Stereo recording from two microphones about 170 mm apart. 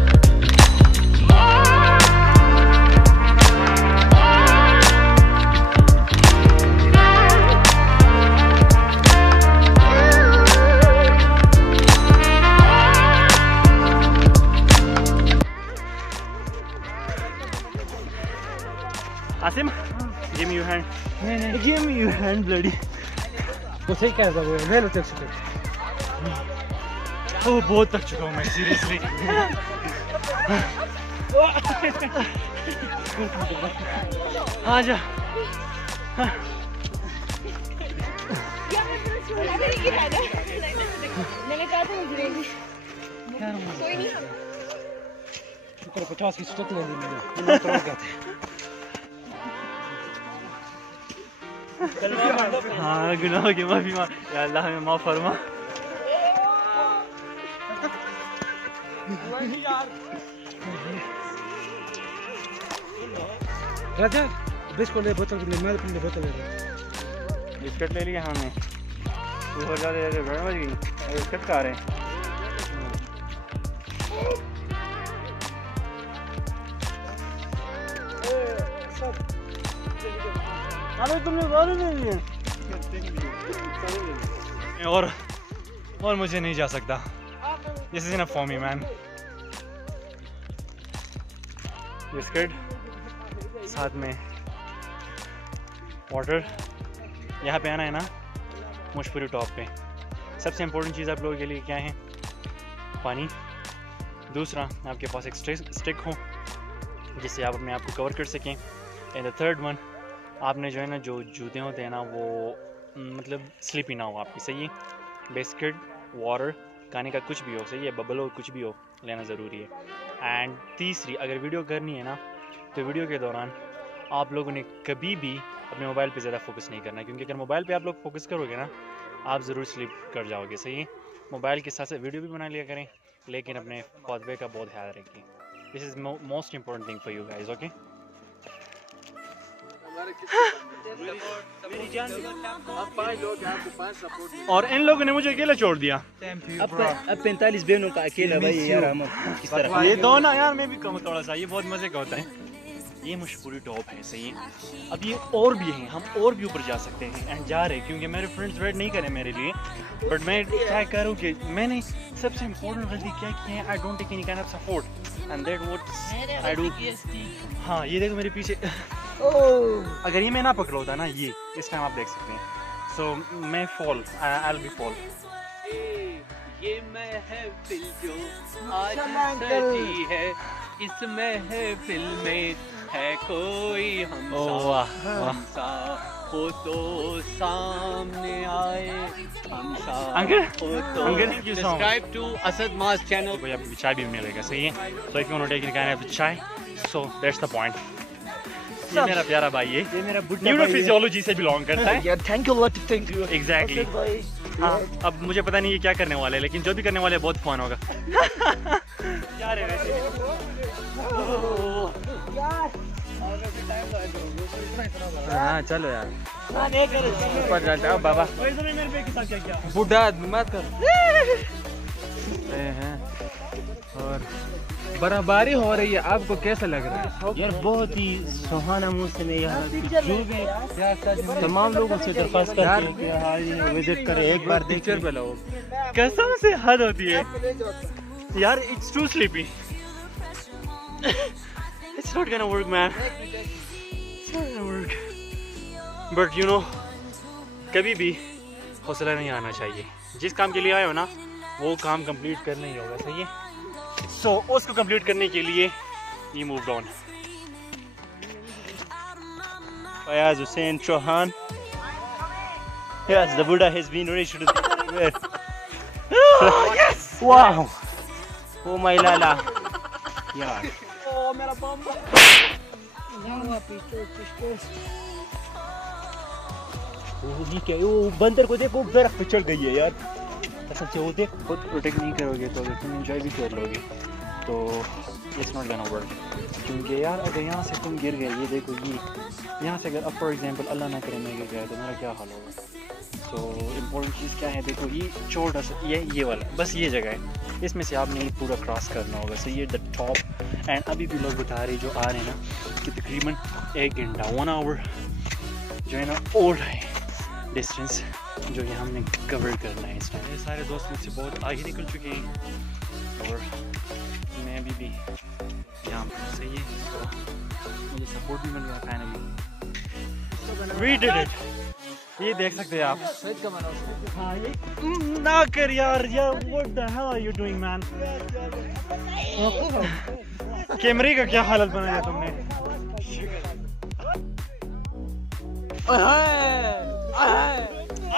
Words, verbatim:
Asim, give me your hand. No, no. Give me your hand, bloody. वो सही कह रहा है, मैं लोग चुके। ओ बहुत थक चुका हूँ मैं seriously. आजा। मैंने कहा था गिरेगी। कोई नहीं। शुक्र पचास की स्टक ले ली मैंने। तो क्या थे? हाँ गुनाह की माफी माँ या अल्लाह हमें माफ फरमा। राजा बिस्कुट ले बोतल ले मैं अपनी बोतल ले रहा बिस्कुट ले लिया हमने तू हो जा दे बड़ा मज गई बिस्कुट खा रहे हैं अरे तुमने बारी नहीं लिए और और मुझे नहीं जा सकता This is enough for me, man. Biscuit साथ में वाटर यहाँ पे आना है ना मुशपुरी टॉप पे सबसे इम्पोर्टेंट चीज़ आप लोगों के लिए क्या है पानी दूसरा आपके पास एक स्टिक हो जिससे आप अपने आप को कवर कर सकें एंड द थर्ड वन आपने जो है ना जो जूते होते हैं ना वो मतलब स्लिपी ना हो आपकी सही है बिस्किट वाटर खाने का कुछ भी हो सही है बबल हो कुछ भी हो लेना ज़रूरी है एंड तीसरी अगर वीडियो करनी है ना तो वीडियो के दौरान आप लोगों ने कभी भी अपने मोबाइल पे ज़्यादा फोकस नहीं करना क्योंकि अगर मोबाइल पे आप लोग फोकस करोगे ना आप ज़रूर स्लिप कर जाओगे सही है मोबाइल के साथ साथ वीडियो भी बना लिया करें लेकिन अपने खुतबे का बहुत ख्याल रखें this is most important thing for you guys okay और इन लोगों ने मुझे अकेला छोड़ दिया अब अब पैंतालीस बहनों का अकेला भाई यार हम किस तरह ये दो ना यार मैं भी कम थोड़ा सा ये बहुत मजे का होता है ये मुशपुरी टॉप है सही है अब ये और भी हैं हम और भी ऊपर जा सकते हैं एंड जा रहे हैं क्योंकि मेरे फ्रेंड्स वेट नहीं करें मेरे लिए बट मैं ट्राई करूँ कि मैंने सबसे इम्पोर्टेंट गलती क्या की है I don't take any kind of support and that what I do हाँ ये देखो मेरे पीछे अगर ये मैं ना पकड़ा होता ना ये इस टाइम आप देख सकते हैं सो so, मैं fall I will be fall ये महफिल जो आज सजी है, इस महफिल में है कोई हमसा, हमसा हो तो सामने आए, हमसा हो तो subscribe to Asad Mas channel. कोई चाय भी मिलेगा, सही है? So if you want to take any kind of chai, so that's the point. ये मेरा प्यारा भाई है, ये मेरा न्यूरोफिजियोलॉजी से बिलोंग करता है। Yeah, thank you a lot, thank you. Exactly. हाँ, अब मुझे पता नहीं ये क्या करने वाले हैं, लेकिन जो भी करने वाले हैं बहुत फन होगा। क्या रे वैसे? हाँ चलो यार। ऊपर जाते हैं बाबा। बुढ़ा मत कर। हैं और बर्फबारी हो रही है, आपको कैसा लग रहा है? यार बहुत ही सुहाना मौसम है यहाँ। जो तमाम लोगों से दरख्वास्त करते हैं कि हाँ ये विजिट करें, एक बार पिक्चर पे लो। कसम से हद होती है यार, it's to sleepy, it's not gonna work man, it's not gonna work. But you know, कभी भी हौसला नहीं आना चाहिए। जिस काम के लिए आए हो ना, वो काम कंप्लीट करना ही होगा, सही है? सो so, उसको कंप्लीट करने के लिए ये move on. Fayaz Hussain Chauhan, yes, the Buddha has been reached to the oh, yes! Wow! Oh my lala! यार, oh मेरा बम! यहाँ पिस्टल पिस्टल। वो ये क्या? वो बंदर को देखो, दरख्त पे चढ़ गई है यार। कसम से वो देख, खुद प्रोटेक्ट नहीं करोगे तो तुम एंजॉय भी कर लोगे तो इट्स नॉट गोना वर्क। क्योंकि यार अगर यहाँ से तुम गिर गए, ये देखो ये यहाँ से अगर अब फॉर एग्जांपल अल्लाह ना करे मैं गिर गया तो मेरा क्या हाल होगा? सो इम्पोर्टेंट चीज़ क्या है, देखो ये छोटा सा ये ये वाला बस ये जगह है, इसमें से आपने पूरा क्रॉस करना होगा। सो ये द टॉप। एंड अभी भी लोग बता रहे जो आ रहे हैं ना कि तकरीबन एक घंटा वन आवर जो है ना और है डिस्टेंस जो कि हमने कवर करना है इस टाइम। मेरे सारे दोस्त मुझसे बहुत आगे निकल चुके हैं और मैं अभी भी यहाँ पर, सही है? तो मुझे सपोर्ट भी मिल गया फाइनली। We did it. ये देख सकते हैं आप। हाँ ये ना कर यार, यार what the hell are you doing man? कैमरे का क्या हालत बनाया तुमने?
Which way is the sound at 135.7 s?
5° right (ahead or behind).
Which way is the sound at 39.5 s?
40° left (ahead or behind).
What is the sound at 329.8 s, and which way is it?
Speech, centre (ahead or behind).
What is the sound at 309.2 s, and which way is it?
Speech, 10° left (ahead or behind).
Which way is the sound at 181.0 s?
10° right (ahead or behind).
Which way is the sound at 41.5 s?
35° left (ahead or behind).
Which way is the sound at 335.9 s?
25° left (ahead or behind).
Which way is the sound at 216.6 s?
30° left (ahead or behind).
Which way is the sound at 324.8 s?
5° left (ahead or behind).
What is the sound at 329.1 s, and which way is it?
Speech, 35° right (ahead or behind).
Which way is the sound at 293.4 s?
Centre (ahead or behind).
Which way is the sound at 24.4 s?
Centre (ahead or behind).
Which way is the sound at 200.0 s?
15° right (ahead or behind).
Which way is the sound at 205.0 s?
5° right (ahead or behind).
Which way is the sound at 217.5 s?
10° right (ahead or behind).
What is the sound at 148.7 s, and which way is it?
Speech, 70° right (ahead or behind).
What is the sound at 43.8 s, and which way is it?
Speech, 60° left (ahead or behind).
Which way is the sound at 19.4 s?
10° right (ahead or behind).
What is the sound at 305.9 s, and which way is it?
Speech, 5° left (ahead or behind).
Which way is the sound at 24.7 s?
20° right (ahead or behind).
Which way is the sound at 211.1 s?
10° left (ahead or behind).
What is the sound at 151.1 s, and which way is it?
Speech, centre (ahead or behind).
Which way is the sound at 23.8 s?
25° right (ahead or behind).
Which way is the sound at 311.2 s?
Centre (ahead or behind).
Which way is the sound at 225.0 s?
Centre (ahead or behind).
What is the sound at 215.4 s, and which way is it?
Speech, 15° right (ahead or behind).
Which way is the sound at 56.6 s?
90° left.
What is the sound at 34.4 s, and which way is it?
Speech, 5° right (ahead or behind).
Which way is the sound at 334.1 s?
90° right.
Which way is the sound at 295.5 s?
5° left (ahead or behind).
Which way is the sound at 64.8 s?
85° right.